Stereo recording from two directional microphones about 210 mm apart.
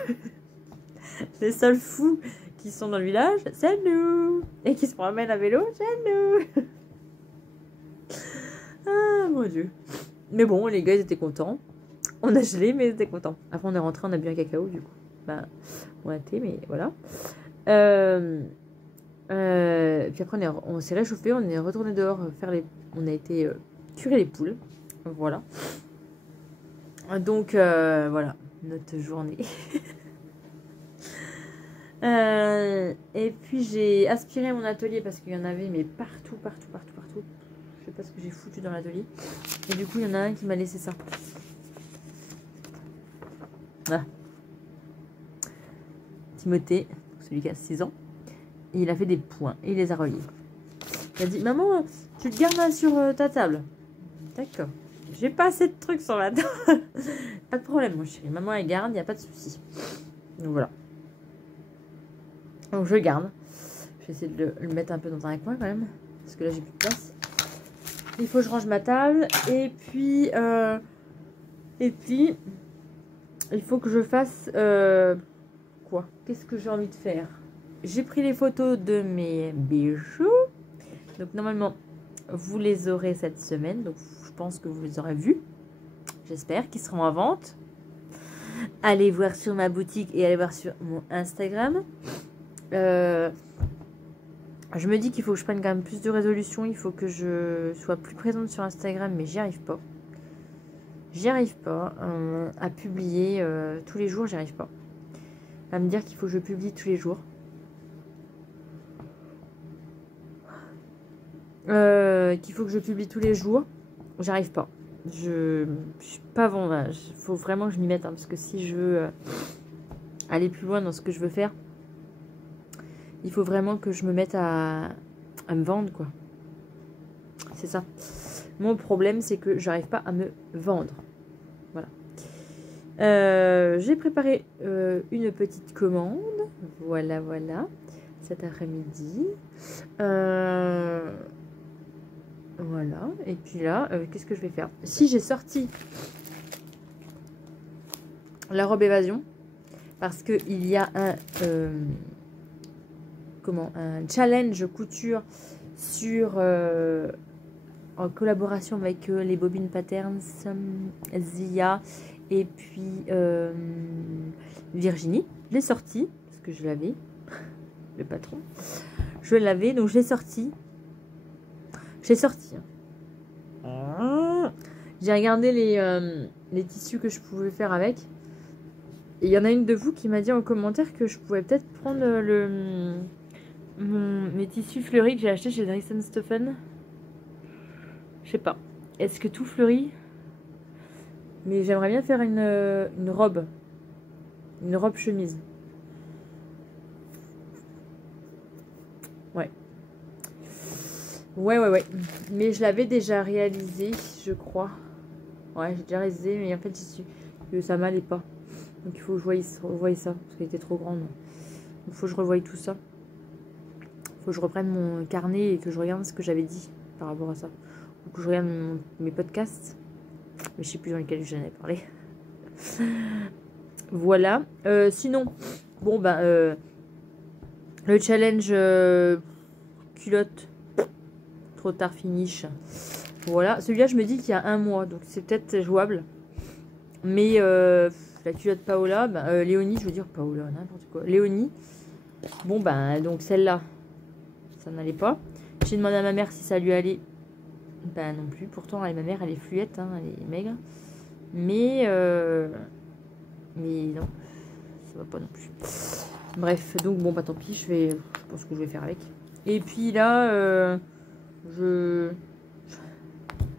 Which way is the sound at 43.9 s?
5° left (ahead or behind).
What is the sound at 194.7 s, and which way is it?
A woman's voice, 10° right (ahead or behind).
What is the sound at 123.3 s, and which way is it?
Speech, centre (ahead or behind).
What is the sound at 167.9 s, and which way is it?
Speech, 5° right (ahead or behind).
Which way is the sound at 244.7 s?
5° left (ahead or behind).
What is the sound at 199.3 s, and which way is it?
A woman's voice, 10° right (ahead or behind).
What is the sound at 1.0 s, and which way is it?
A woman's voice, centre (ahead or behind).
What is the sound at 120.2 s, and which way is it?
Speech, 5° right (ahead or behind).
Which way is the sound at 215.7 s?
Centre (ahead or behind).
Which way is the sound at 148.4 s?
Centre (ahead or behind).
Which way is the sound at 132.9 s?
Centre (ahead or behind).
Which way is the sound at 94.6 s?
Centre (ahead or behind).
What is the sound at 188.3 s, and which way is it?
Speech, 5° right (ahead or behind).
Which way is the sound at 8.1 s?
Centre (ahead or behind).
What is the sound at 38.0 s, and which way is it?
Speech, centre (ahead or behind).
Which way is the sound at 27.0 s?
Centre (ahead or behind).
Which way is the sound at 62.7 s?
5° right (ahead or behind).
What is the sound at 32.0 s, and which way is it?
Speech, centre (ahead or behind).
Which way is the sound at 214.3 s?
Centre (ahead or behind).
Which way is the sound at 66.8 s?
45° left (ahead or behind).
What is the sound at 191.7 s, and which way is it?
A woman's voice, 10° right (ahead or behind).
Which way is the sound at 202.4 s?
Centre (ahead or behind).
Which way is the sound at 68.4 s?
Centre (ahead or behind).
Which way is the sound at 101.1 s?
5° right (ahead or behind).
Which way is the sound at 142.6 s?
Centre (ahead or behind).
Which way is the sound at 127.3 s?
5° right (ahead or behind).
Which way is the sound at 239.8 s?
5° left (ahead or behind).